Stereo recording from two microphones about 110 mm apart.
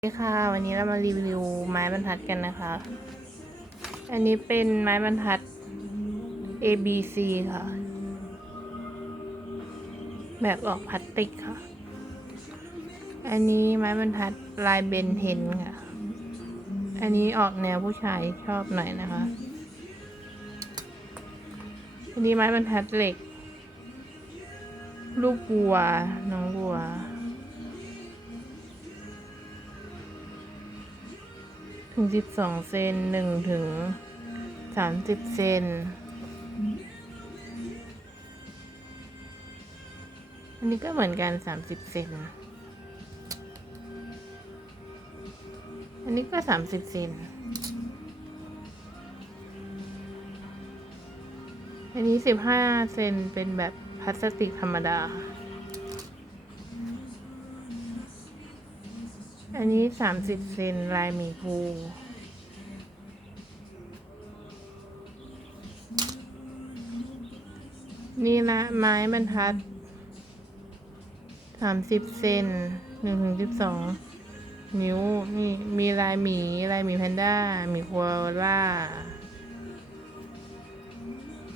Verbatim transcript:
สวัสดีค่ะวันนี้เรามารีวิวไม้บรรทัดกันนะคะอันนี้เป็นไม้บรรทัด เอ บี ซี ค่ะแบบออกพลาสติกค่ะอันนี้ไม้บรรทัดลายเบนเทนค่ะอันนี้ออกแนวผู้ชายชอบหน่อยนะคะอันนี้ไม้บรรทัดเหล็กรูปวัวน้องวัวถึงสิบสองเซนหนึ่งถึงสามสิบเซนอันนี้ก็เหมือนกันสามสิบเซนอันนี้ก็สามสิบเซนอันนี้สิบห้าเซนเป็นแบบพลาสติกธรรมดาอันนี้สามสิบเซนลายหมีภูนี่ละไม้บรรทัดสามสิบเซนหนึ่งถึงสิบสองนิ้วนี่มีลายหมีลายหมีแพนด้าหมีโคอาล่า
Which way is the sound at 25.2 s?
20° right (ahead or behind).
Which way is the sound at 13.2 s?
25° right (ahead or behind).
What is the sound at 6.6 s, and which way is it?
Speech, 20° right (ahead or behind).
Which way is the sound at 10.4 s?
20° right (ahead or behind).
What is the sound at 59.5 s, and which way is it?
A woman's voice, 25° right (ahead or behind).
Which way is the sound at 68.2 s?
30° right (ahead or behind).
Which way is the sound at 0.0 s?
30° right (ahead or behind).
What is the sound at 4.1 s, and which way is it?
Speech, 20° right (ahead or behind).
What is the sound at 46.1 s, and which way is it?
A woman's voice, 30° right (ahead or behind).